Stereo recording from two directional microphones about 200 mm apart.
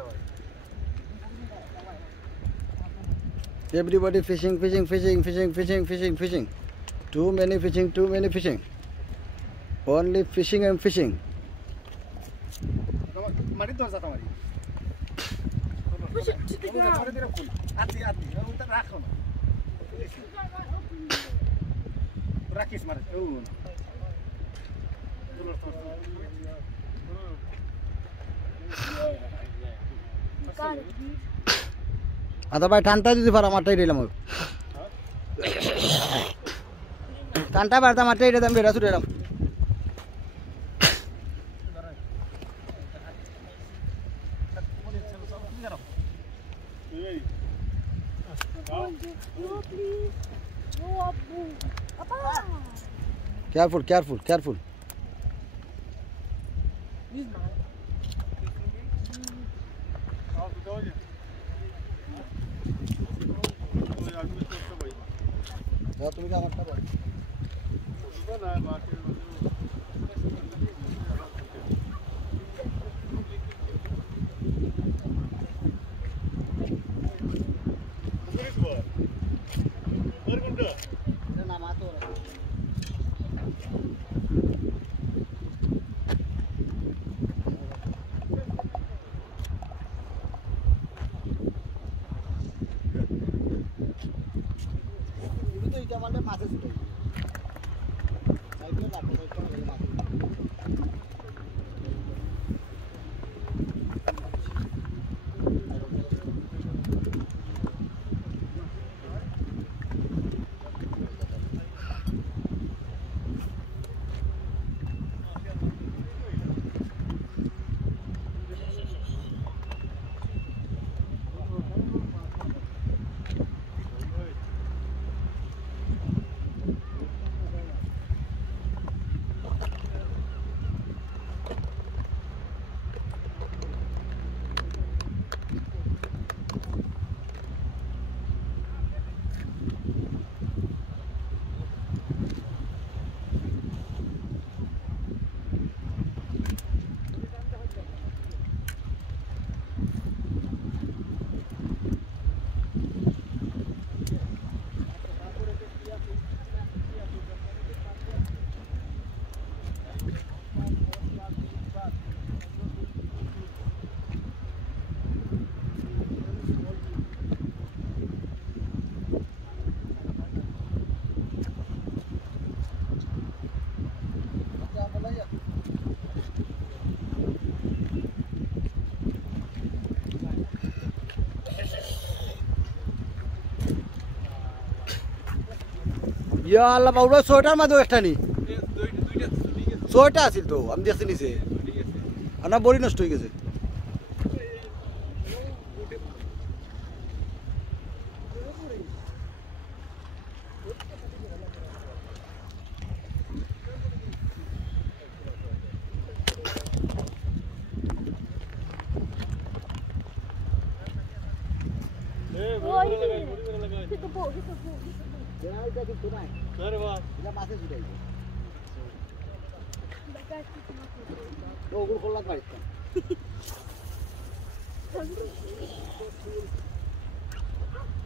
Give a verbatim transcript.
Everybody fishing, fishing, fishing, fishing, fishing, fishing, fishing. Too many fishing, too many fishing. Only fishing and fishing. Push it to the ground. आता भाई टानता दीदी फरा मारता ही डेला मग टानता भरता मारता ही डेला बेरा Surela careful careful careful ya তুমি কি আমারটা বল না মাঠের या अल्लाह बाबू सोटा में दो एक्टा नहीं सोटा आसिल तो हम जैसे नहीं से अन्ना बोरी नष्ट हो गए Oh,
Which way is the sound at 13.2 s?
50° left (ahead or behind).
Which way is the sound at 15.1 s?
Centre (ahead or behind).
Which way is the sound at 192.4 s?
Centre (ahead or behind).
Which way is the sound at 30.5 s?
15° left (ahead or behind).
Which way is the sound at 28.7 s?
Centre (ahead or behind).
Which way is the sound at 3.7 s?
5° right (ahead or behind).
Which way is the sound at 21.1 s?
Centre (ahead or behind).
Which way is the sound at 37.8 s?
5° left (ahead or behind).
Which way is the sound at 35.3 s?
Centre (ahead or behind).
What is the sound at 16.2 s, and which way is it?
Speech, 65° left (ahead or behind).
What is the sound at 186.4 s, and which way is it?
Speech, 5° right (ahead or behind).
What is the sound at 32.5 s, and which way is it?
A man's voice, 10° left (ahead or behind).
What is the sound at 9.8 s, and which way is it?
Speech, centre (ahead or behind).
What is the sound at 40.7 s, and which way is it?
Sneeze, 10° right (ahead or behind).